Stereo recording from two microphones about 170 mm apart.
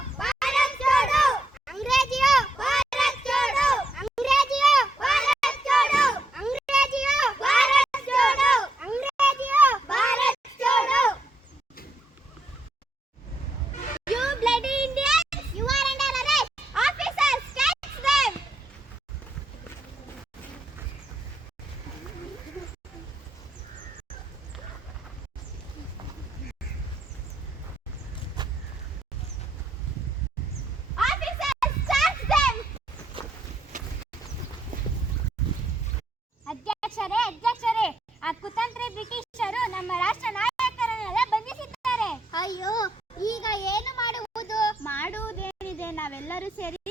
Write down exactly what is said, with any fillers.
भारत छोड़ो अंग्रेजियों, भारत छोड़ो अंग्रेजियों, भारत छोड़ो अंग्रेजियों, भारत छोड़ो अंग्रेजियों, भारत छोड़ो। You bloody Indians, you are under arrest. Officers, catch them. Officers, catch them. ಅಧ್ಯಕ್ಷರೇ ಅಧ್ಯಕ್ಷರೇ ಆ ಕುತಂತ್ರಿ ಬ್ರಿಟಿಷರು ನಮ್ಮ ರಾಷ್ಟ್ರ ನಾಯಕರನ್ನೆಲ್ಲ ಬಂಧಿಸಿದ್ದಾರೆ. ಅಯ್ಯೋ, ಈಗ ಏನು ಮಾಡುವುದು? ಮಾಡುವುದೇನಿದೆ, ನಾವೆಲ್ಲರೂ ಸೇರಿ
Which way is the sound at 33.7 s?
50° right (ahead or behind).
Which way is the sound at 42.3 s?
20° left (ahead or behind).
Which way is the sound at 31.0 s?
Centre (ahead or behind).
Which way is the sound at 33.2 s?
30° right (ahead or behind).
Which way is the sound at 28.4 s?
25° right (ahead or behind).